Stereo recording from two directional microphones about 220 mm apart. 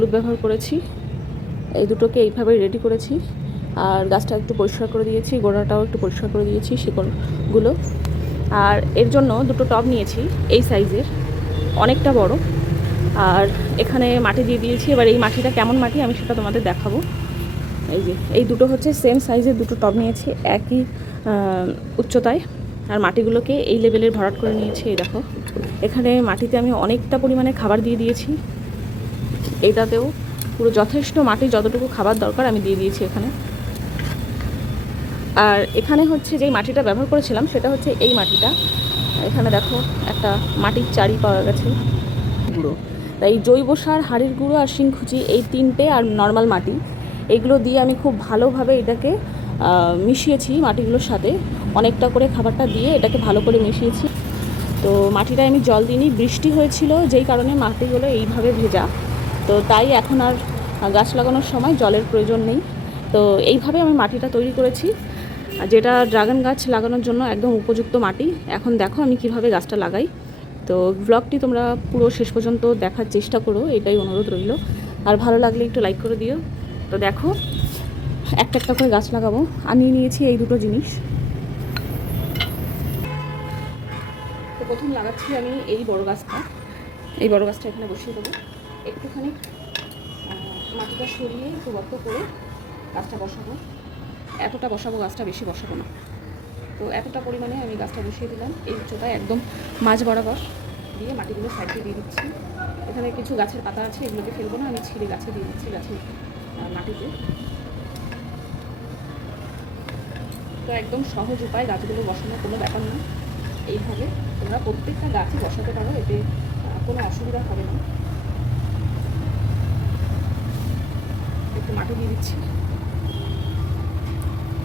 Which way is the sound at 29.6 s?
10° left (ahead or behind).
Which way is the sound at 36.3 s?
Centre (ahead or behind).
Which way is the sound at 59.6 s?
25° left (ahead or behind).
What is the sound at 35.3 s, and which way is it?
Speech, 5° left (ahead or behind).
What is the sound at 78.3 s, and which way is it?
Speech, 25° left (ahead or behind).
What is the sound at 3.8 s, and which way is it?
A woman's voice, 20° left (ahead or behind).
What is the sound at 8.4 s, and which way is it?
Speech, 5° left (ahead or behind).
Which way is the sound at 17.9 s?
10° right (ahead or behind).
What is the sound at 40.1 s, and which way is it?
A woman's voice, 5° left (ahead or behind).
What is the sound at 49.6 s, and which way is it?
Speech, 25° left (ahead or behind).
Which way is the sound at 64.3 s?
5° right (ahead or behind).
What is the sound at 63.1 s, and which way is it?
Speech, 25° left (ahead or behind).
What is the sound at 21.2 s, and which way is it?
A woman's voice, 5° right (ahead or behind).